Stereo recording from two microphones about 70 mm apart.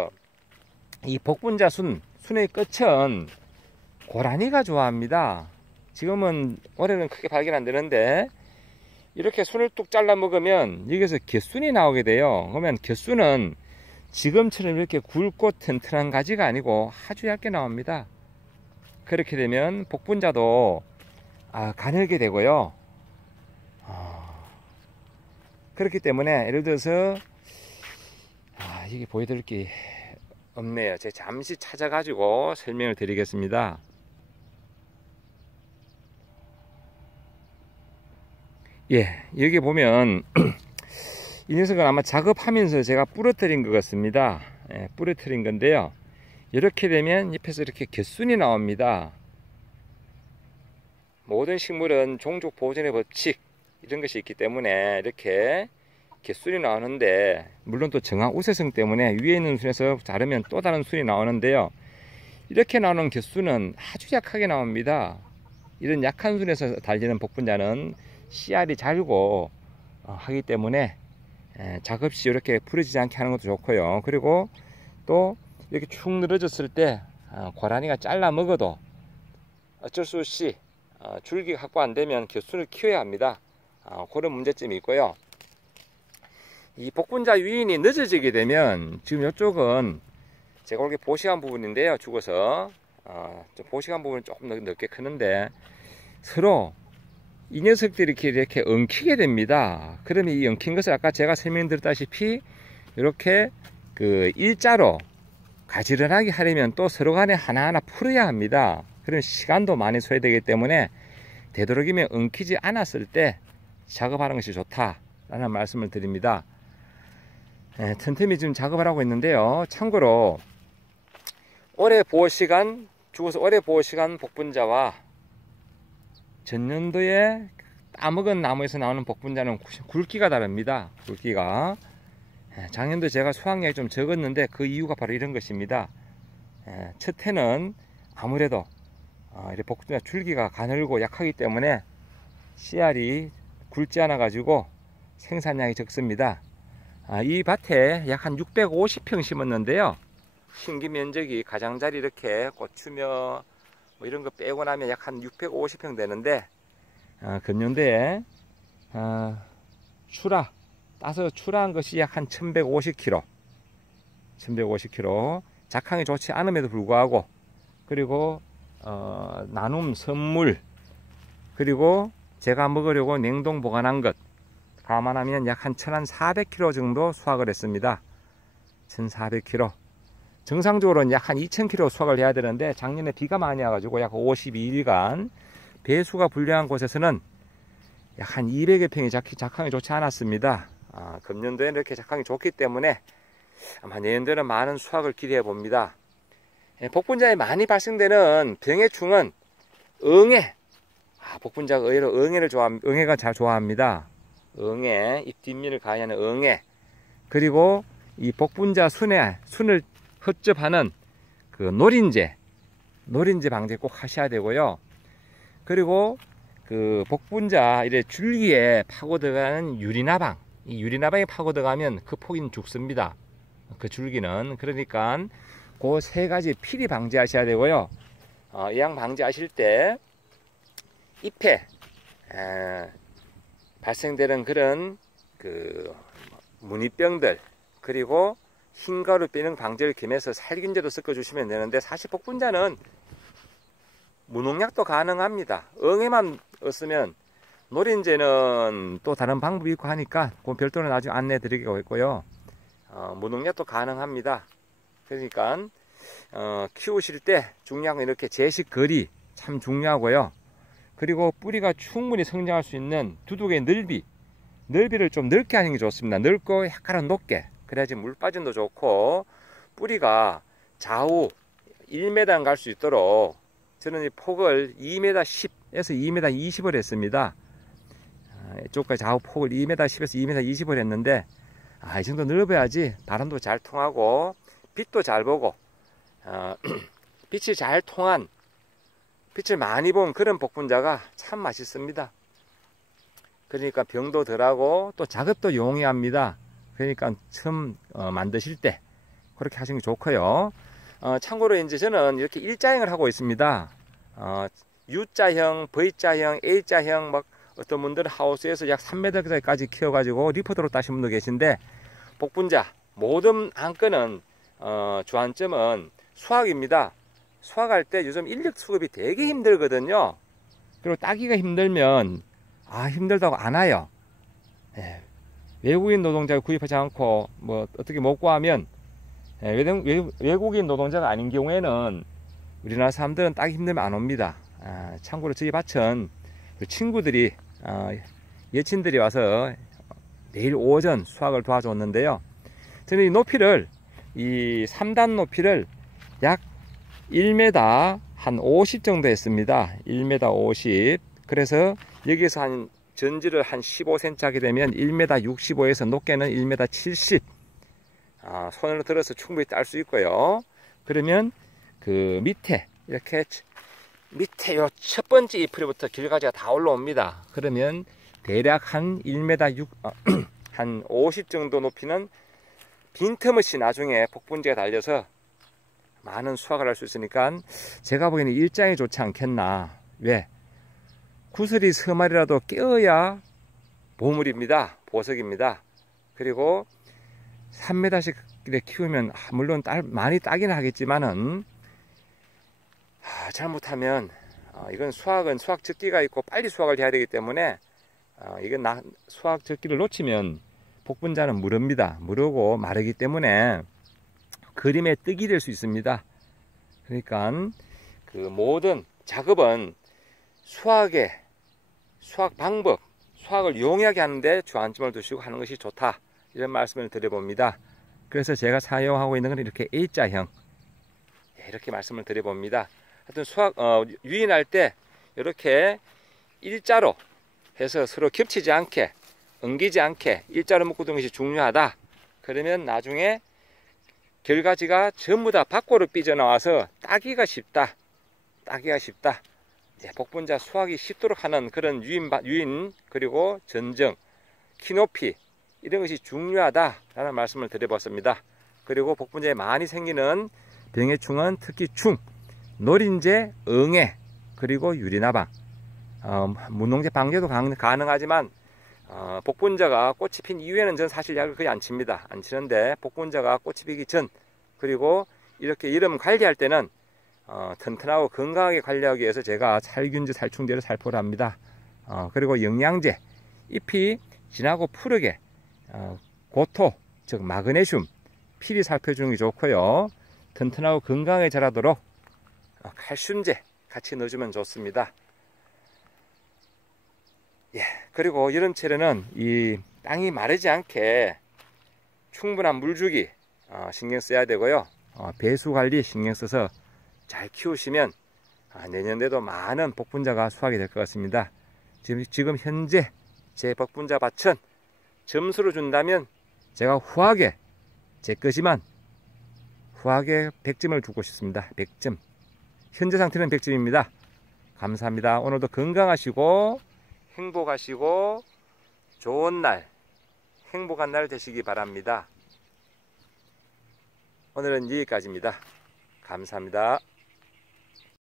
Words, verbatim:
이 복분자순, 순의 끝은 고라니가 좋아합니다. 지금은 올해는 크게 발견 안 되는데 이렇게 순을 뚝 잘라 먹으면 여기서 곁순이 나오게 돼요. 그러면 곁순은 지금처럼 이렇게 굵고 튼튼한 가지가 아니고 아주 얇게 나옵니다. 그렇게 되면 복분자도 아, 가늘게 되고요. 아, 그렇기 때문에 예를 들어서 아, 이게 보여드릴 게 없네요. 제가 잠시 찾아가지고 설명을 드리겠습니다. 예, 여기 보면 이 녀석은 아마 작업하면서 제가 부러뜨린 것 같습니다. 예, 부러뜨린 건데요. 이렇게 되면 잎에서 이렇게 곁순이 나옵니다. 모든 식물은 종족 보존의 법칙 이런 것이 있기 때문에 이렇게 곁순이 나오는데, 물론 또 정화 우세성 때문에 위에 있는 순에서 자르면 또 다른 순이 나오는데요. 이렇게 나오는 곁순은 아주 약하게 나옵니다. 이런 약한 순에서 달리는 복분자는 씨알이 잘고 하기 때문에 작업 시 이렇게 부러지지 않게 하는 것도 좋고요. 그리고 또 이렇게 축 늘어졌을 때 고라니가 잘라 먹어도 어쩔 수 없이 줄기가 확보 안 되면 곁순을 키워야 합니다. 그런 문제점이 있고요. 이 복분자 유인이 늦어지게 되면, 지금 이쪽은 제가 이렇게 보식한 부분인데요. 죽어서 보식한 부분은 조금 넓게 크는데 서로 이 녀석들이 이렇게, 이렇게 엉키게 됩니다. 그러면 이 엉킨 것을 아까 제가 설명드렸다시피 이렇게 그 일자로 가지런하게 하려면 또 서로 간에 하나하나 풀어야 합니다. 그런 시간도 많이 소요되기 때문에 되도록이면 엉키지 않았을 때 작업하는 것이 좋다라는 말씀을 드립니다. 네, 틈틈이 지금 작업을 하고 있는데요. 참고로 올해 보호시간, 죽어서 올해 보호시간 복분자와 전년도에 따먹은 나무에서 나오는 복분자는 굵기가 다릅니다. 굵기가. 작년도 제가 수확량이 좀 적었는데 그 이유가 바로 이런 것입니다. 첫 해는 아무래도 이렇게 복분자 줄기가 가늘고 약하기 때문에 씨알이 굵지 않아 가지고 생산량이 적습니다. 이 밭에 약 한 육백오십 평 심었는데요. 심기 면적이 가장자리 이렇게 고추며 뭐 이런 거 빼고 나면 약 한 육백오십 평 되는데, 어, 금년도에 어, 추라 따서 추라한 것이 약 한 천백오십 킬로그램, 천백오십 킬로그램, 작황이 좋지 않음에도 불구하고, 그리고 어, 나눔 선물, 그리고 제가 먹으려고 냉동 보관한 것 감안하면 약 한 천사백 킬로그램 정도 수확을 했습니다. 천사백 킬로그램. 정상적으로는 약 한 이천 킬로그램 수확을 해야 되는데 작년에 비가 많이 와가지고 약 오십이 일간 배수가 불량한 곳에서는 약 한 이백여 평이 작황이 좋지 않았습니다. 아, 금년도에는 이렇게 작황이 좋기 때문에 아마 내년도에는 많은 수확을 기대해 봅니다. 예, 복분자에 많이 발생되는 병해충은 응애. 아, 복분자가 의외로 응애를 좋아, 응애가 잘 좋아합니다. 응애, 잎 뒷면을 가해하는 응애. 그리고 이 복분자 순에 순을 흡접하는 그 노린재, 노린재 방제 꼭 하셔야 되고요. 그리고 그 복분자 이래 줄기에 파고 들어가는 유리나방, 이 유리나방에 파고 들어가면 그 폭인 죽습니다. 그 줄기는. 그러니까 그 세 가지 필히 방지하셔야 되고요. 어, 이양 방지하실 때 잎에 에, 발생되는 그런 그 무늬병들, 그리고 흰가루 빼는 방제를 겸해서 살균제도 섞어 주시면 되는데, 사실 복분자는 무농약도 가능합니다. 응애만 없으면 노린재는 또 다른 방법이 있고 하니까 그 별도로 나중에 안내 드리고 있고요. 어, 무농약도 가능합니다. 그러니까 어, 키우실 때 중요한 건 이렇게 제식 거리 참 중요하고요. 그리고 뿌리가 충분히 성장할 수 있는 두둑의 넓이, 넓이를 좀 넓게 하는 게 좋습니다. 넓고 약간은 높게. 그래야지 물 빠짐도 좋고 뿌리가 좌우 일 미터 갈 수 있도록 저는 이 폭을 이 미터 십에서 이 미터 이십을 했습니다. 이쪽까지 좌우 폭을 이 미터 십에서 이 미터 이십을 했는데 아, 이 정도 넓어야지 바람도 잘 통하고 빛도 잘 보고 어, 빛이 잘 통한 빛을 많이 본 그런 복분자가 참 맛있습니다. 그러니까 병도 덜하고 또 작업도 용이합니다. 그러니까 처음 어, 만드실 때 그렇게 하시는 게 좋고요. 어, 참고로 이제 저는 이렇게 일자형을 하고 있습니다. 어, U자형, V자형, A자형 막 어떤 분들은 하우스에서 약 삼 미터까지 키워가지고 리포더로 따신 분도 계신데 복분자 모든 안건은 어, 주안점은 수확입니다. 수확할 때 요즘 인력 수급이 되게 힘들거든요. 그리고 따기가 힘들면 아 힘들다고 안 와요. 예. 외국인 노동자를 구입하지 않고 뭐 어떻게 못 구하면 예, 외, 외국인 노동자가 아닌 경우에는 우리나라 사람들은 따기 힘들면 안 옵니다. 아, 참고로 저희 밭은 친구들이 아, 예친들이 와서 내일 오전 수확을 도와줬는데요. 저는 이 높이를 이 삼 단 높이를 약 일 미터 한 오십 정도 했습니다. 일 미터 오십. 그래서 여기서 한 전지를 한 십오 센티미터 하게 되면 일 미터 육십오에서 높게는 일 미터 칠십. 아, 손으로 들어서 충분히 딸 수 있고요. 그러면 그 밑에 이렇게 밑에 요 첫 번째 잎풀이부터 길가지가 다 올라옵니다. 그러면 대략 한 일 미터 육, 어, 한 오십 정도 높이는 빈틈없이 나중에 복분자가 달려서 많은 수확을 할 수 있으니까 제가 보기에는 일장이 좋지 않겠나. 왜? 구슬이 서말이라도 끼어야 보물입니다. 보석입니다. 그리고 삼 미터씩 키우면 물론 딸, 많이 따기는 하겠지만은 아, 잘못하면 어, 이건 수확은 수확 적기가 있고 빨리 수확을 해야 되기 때문에 어, 이건 나, 수확 적기를 놓치면 복분자는 무릅니다. 무르고 마르기 때문에 그림에 떡이 될 수 있습니다. 그러니까 그 모든 작업은 수확의 수확 방법, 수확을 용이하게 하는데 주안점을 두시고 하는 것이 좋다. 이런 말씀을 드려봅니다. 그래서 제가 사용하고 있는 건 이렇게 A자형 이렇게 말씀을 드려봅니다. 하여튼 수확 어, 유인할 때 이렇게 일자로 해서 서로 겹치지 않게 엉기지 않게 일자로 묶어두는 것이 중요하다. 그러면 나중에 결가지가 전부 다 밖으로 삐져나와서 따기가 쉽다. 따기가 쉽다. 네, 복분자 수확이 쉽도록 하는 그런 유인, 유인 그리고 전정, 키높이 이런 것이 중요하다라는 말씀을 드려봤습니다. 그리고 복분자에 많이 생기는 병해충은 특히 충, 노린재, 응애, 그리고 유리나방, 어, 문홍재 방제도 가능하지만 어, 복분자가 꽃이 핀 이후에는 전 사실 약을 거의 안 칩니다. 안 치는데 복분자가 꽃이 피기 전 그리고 이렇게 여름 관리할 때는 어, 튼튼하고 건강하게 관리하기 위해서 제가 살균제, 살충제를 살포를 합니다. 어, 그리고 영양제, 잎이 진하고 푸르게 어, 고토, 즉 마그네슘, 필히 살펴주는 게 좋고요. 튼튼하고 건강하게 자라도록 어, 칼슘제 같이 넣어주면 좋습니다. 예, 그리고 여름철에는 이 땅이 마르지 않게 충분한 물주기 어, 신경 써야 되고요. 어, 배수 관리 신경 써서 잘 키우시면 아, 내년에도 많은 복분자가 수확이 될 것 같습니다. 지금, 지금 현재 제 복분자 밭은 점수를 준다면 제가 후하게 제 것이만 후하게 백 점을 주고 싶습니다. 백 점. 현재 상태는 백 점입니다. 감사합니다. 오늘도 건강하시고 행복하시고 좋은 날, 행복한 날 되시기 바랍니다. 오늘은 여기까지입니다. 감사합니다.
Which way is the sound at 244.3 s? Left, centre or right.
Left.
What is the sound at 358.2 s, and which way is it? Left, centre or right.
Speech, left.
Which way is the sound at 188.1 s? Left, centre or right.
Left.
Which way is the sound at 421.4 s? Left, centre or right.
Left.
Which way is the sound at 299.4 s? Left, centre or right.
Left.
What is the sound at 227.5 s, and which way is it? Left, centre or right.
Speech, left.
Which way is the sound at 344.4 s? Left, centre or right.
Left.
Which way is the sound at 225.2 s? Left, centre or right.
Left.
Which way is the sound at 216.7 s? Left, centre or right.
Left.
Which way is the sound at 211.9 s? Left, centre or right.
Centre.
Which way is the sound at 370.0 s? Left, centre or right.
Left.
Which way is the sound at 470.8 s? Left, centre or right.
Left.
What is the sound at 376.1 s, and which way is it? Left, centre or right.
Speech, left.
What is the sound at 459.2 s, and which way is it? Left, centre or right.
Speech, left.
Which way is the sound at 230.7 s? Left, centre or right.
Left.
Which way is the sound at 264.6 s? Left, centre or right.
Left.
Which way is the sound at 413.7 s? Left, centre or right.
Left.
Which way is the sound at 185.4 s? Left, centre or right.
Left.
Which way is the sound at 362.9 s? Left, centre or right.
Left.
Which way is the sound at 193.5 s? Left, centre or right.
Left.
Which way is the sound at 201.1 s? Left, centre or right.
Left.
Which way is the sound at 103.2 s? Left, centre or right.
Left.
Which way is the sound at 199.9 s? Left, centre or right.
Left.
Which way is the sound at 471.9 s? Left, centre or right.
Left.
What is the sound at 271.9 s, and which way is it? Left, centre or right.
Speech, left.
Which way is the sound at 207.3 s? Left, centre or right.
Left.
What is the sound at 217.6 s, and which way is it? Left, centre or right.
Speech, left.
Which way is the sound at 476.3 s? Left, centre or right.
Left.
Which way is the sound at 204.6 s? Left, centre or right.
Left.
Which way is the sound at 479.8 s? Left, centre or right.
Left.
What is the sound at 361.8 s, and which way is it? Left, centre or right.
Speech, left.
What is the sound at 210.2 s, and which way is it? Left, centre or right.
Speech, centre.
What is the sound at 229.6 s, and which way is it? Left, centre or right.
Speech, left.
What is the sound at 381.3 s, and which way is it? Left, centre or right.
Speech, left.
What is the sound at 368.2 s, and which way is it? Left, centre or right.
Speech, left.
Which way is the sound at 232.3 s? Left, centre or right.
Left.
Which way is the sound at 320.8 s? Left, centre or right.
Left.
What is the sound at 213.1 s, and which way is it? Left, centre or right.
Speech, left.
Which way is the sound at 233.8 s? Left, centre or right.
Left.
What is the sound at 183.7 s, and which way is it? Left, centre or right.
Speech, left.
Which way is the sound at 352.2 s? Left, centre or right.
Left.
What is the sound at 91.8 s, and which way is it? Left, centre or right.
Speech, left.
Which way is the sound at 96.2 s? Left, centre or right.
Left.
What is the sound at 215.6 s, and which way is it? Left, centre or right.
Speech, left.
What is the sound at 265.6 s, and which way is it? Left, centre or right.
Speech, left.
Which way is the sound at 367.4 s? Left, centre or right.
Centre.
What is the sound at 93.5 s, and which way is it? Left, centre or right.
Speech, left.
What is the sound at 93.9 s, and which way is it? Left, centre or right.
Speech, left.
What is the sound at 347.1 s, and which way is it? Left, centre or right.
Speech, left.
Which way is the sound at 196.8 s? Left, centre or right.
Left.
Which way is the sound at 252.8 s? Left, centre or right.
Left.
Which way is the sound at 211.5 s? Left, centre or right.
Left.